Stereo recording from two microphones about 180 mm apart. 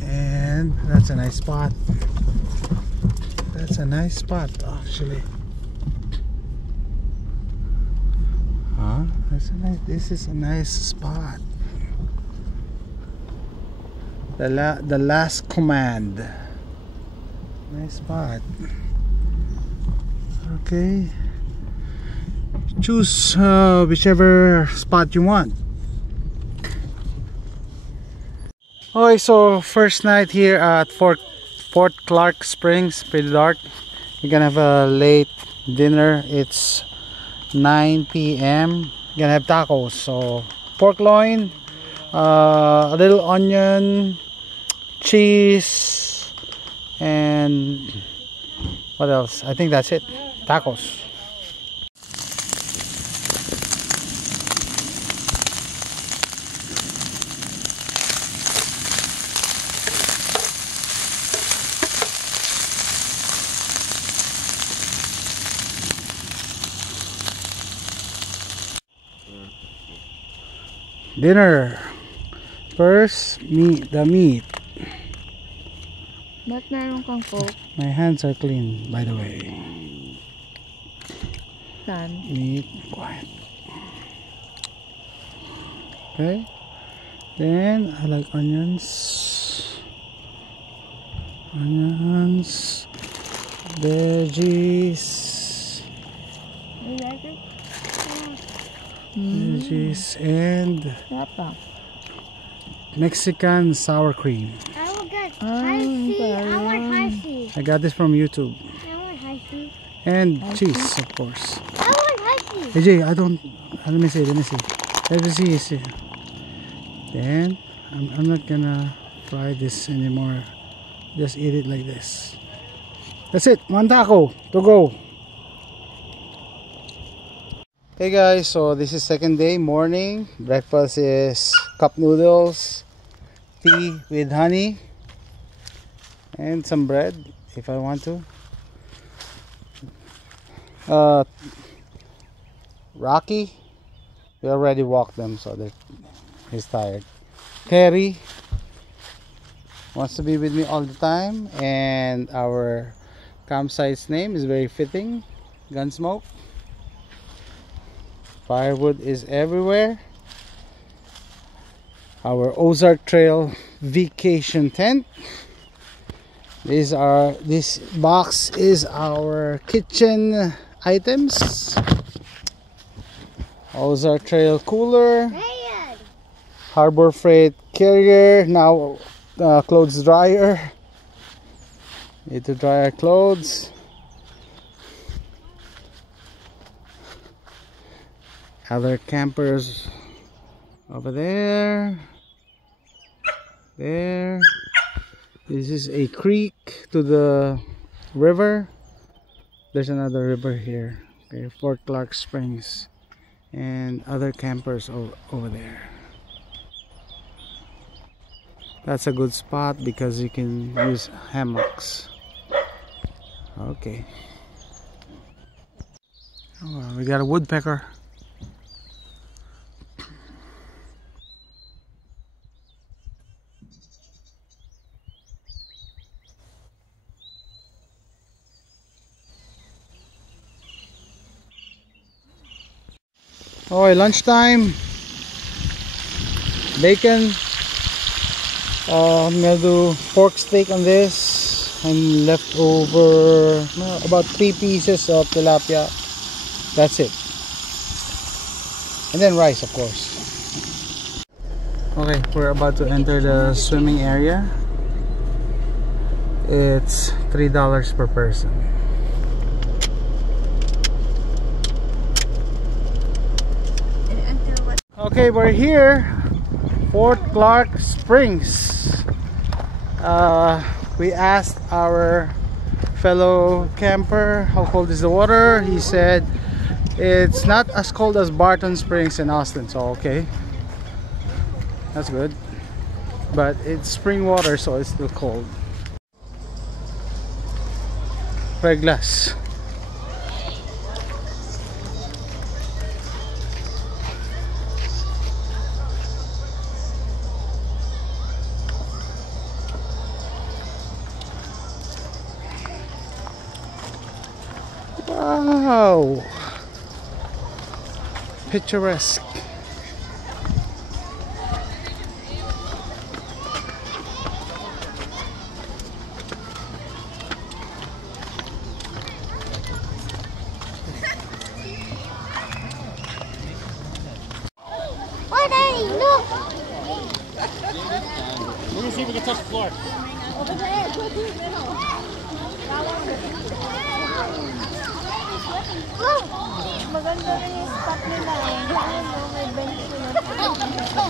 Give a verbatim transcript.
And that's a nice spot. That's a nice spot actually. Huh? That's a nice, this is a nice spot. The, la the last command. Nice spot. Okay. Choose uh, whichever spot you want. Okay, so first night here at Fort, Fort Clark Springs, pretty dark. We're gonna have a late dinner. It's nine P M We're gonna have tacos. So pork loin, uh, a little onion, cheese, and what else? I think that's it. Tacos. Dinner. First, meat, the meat. Ba't meron kang Coke? My hands are clean, by the way. Saan? Meat, quiet. Okay. Then, I like onions. Onions. Veggies. You like it? Mm. Veggies and Mexican sour cream. I will get Hi-C. I want Hi-C. I got this from YouTube. I want Hi-C. And cheese, of course. I want Hi-C. Hey Jay, I don't. Let me see. Let me see. Let me see. see. Then I'm, I'm not gonna fry this anymore. Just eat it like this. That's it. One taco to go. Hey guys, so this is second day morning. Breakfast is cup noodles, tea with honey, and some bread if I want to. Uh, Rocky, we already walked them, so that he's tired. Terry wants to be with me all the time, and our campsite's name is very fitting, Gunsmoke. Firewood is everywhere. Our Ozark Trail vacation tent. These are this box is our kitchen items. Ozark Trail cooler. Harbor Freight carrier. Now uh, clothes dryer. Need to dry our clothes. Other campers over there. There. This is a creek to the river. There's another river here. Okay, Fort Clark Springs. And other campers over, over there. That's a good spot because you can use hammocks. Okay. Oh, we got a woodpecker. Okay, lunchtime. Bacon. Uh, I'm gonna do pork steak on this. And left over uh, about three pieces of tilapia. That's it. And then rice, of course. Okay, we're about to enter the swimming area. It's three dollars per person. Okay, we're here, Fort Clark Springs. Uh, we asked our fellow camper how cold is the water. He said it's not as cold as Barton Springs in Austin, so okay, that's good. But it's spring water, so it's still cold. Reglas. Wow, picturesque. Oh, Daddy, look! Let me see if we can touch the floor. Over there, go to the middle. Maganda rin yung spot nila eh. May bench nila.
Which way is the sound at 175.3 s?
40° right (ahead or behind).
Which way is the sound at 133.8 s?
5° right (ahead or behind).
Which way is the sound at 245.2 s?
45° left (ahead or behind).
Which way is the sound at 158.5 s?
5° left (ahead or behind).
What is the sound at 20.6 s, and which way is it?
Speech, 5° right (ahead or behind).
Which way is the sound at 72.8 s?
20° right (ahead or behind).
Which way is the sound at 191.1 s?
35° left (ahead or behind).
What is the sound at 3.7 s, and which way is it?
Speech, 5° left (ahead or behind).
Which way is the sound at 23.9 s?
15° left (ahead or behind).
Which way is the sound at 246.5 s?
40° left (ahead or behind).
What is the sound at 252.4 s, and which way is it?
Speech, 10° right (ahead or behind).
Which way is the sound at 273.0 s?
5° right (ahead or behind).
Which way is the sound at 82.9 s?
5° left (ahead or behind).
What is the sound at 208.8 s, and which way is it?
Speech, 10° left (ahead or behind).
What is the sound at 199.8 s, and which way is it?
Speech, centre (ahead or behind).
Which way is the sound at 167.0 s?
5° left (ahead or behind).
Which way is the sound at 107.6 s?
60° right (ahead or behind).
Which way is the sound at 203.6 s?
10° left (ahead or behind).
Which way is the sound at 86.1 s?
60° right (ahead or behind).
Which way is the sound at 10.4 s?
5° left (ahead or behind).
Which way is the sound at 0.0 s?
15° left (ahead or behind).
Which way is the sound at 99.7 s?
65° right (ahead or behind).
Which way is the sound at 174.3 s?
5° left (ahead or behind).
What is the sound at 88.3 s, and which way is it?
A man's voice, 15° right (ahead or behind).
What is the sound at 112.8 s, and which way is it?
Speech, 60° right (ahead or behind).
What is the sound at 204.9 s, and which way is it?
Speech, 15° left (ahead or behind).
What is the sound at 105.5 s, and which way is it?
A child's voice, 45° left (ahead or behind).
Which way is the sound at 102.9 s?
60° right (ahead or behind).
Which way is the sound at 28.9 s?
Centre (ahead or behind).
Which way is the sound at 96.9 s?
30° left (ahead or behind).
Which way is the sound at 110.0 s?
60° right (ahead or behind).